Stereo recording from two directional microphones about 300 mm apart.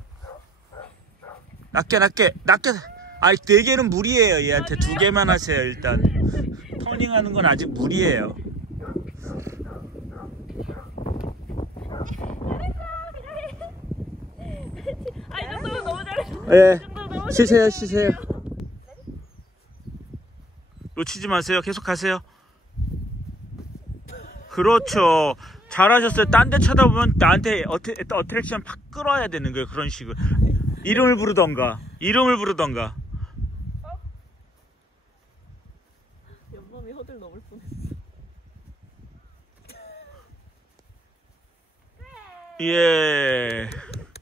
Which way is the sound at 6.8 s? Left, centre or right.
Centre.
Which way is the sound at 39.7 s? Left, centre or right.
Left.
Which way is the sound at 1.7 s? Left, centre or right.
Centre.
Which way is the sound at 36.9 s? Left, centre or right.
Left.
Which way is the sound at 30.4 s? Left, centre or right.
Left.